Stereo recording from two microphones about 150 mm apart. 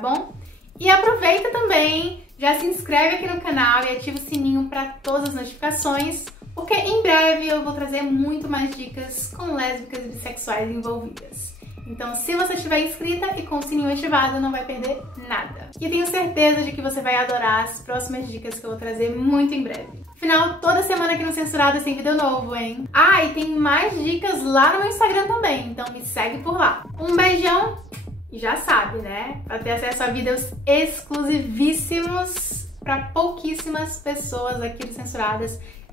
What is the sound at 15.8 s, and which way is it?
A woman's voice, 10° left (ahead or behind).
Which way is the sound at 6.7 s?
10° left (ahead or behind).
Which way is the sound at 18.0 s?
15° left (ahead or behind).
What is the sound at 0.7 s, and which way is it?
A woman's voice, 10° left (ahead or behind).